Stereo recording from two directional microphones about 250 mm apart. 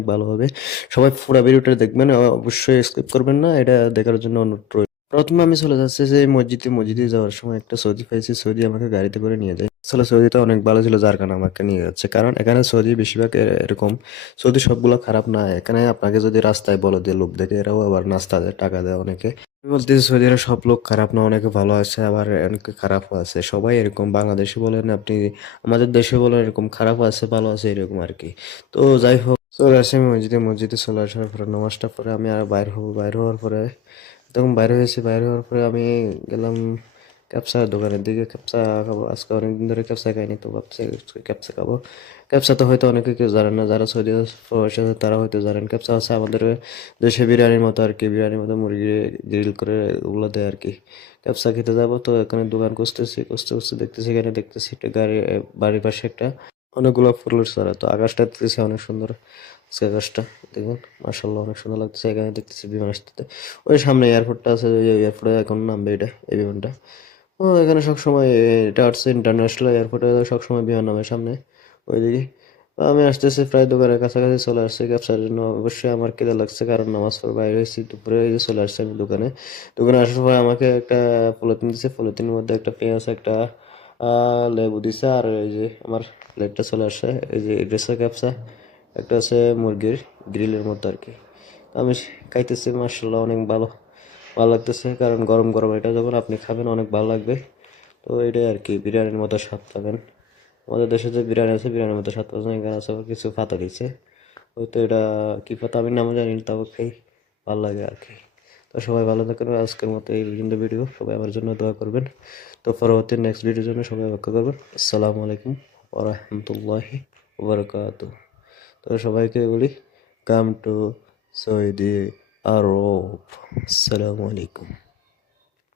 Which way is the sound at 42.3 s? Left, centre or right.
Left.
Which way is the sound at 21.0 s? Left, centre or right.
Left.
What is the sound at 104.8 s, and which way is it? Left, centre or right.
Speech, left.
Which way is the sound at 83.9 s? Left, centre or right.
Left.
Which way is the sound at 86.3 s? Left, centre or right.
Left.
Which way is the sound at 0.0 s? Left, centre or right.
Left.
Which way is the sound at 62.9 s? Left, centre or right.
Left.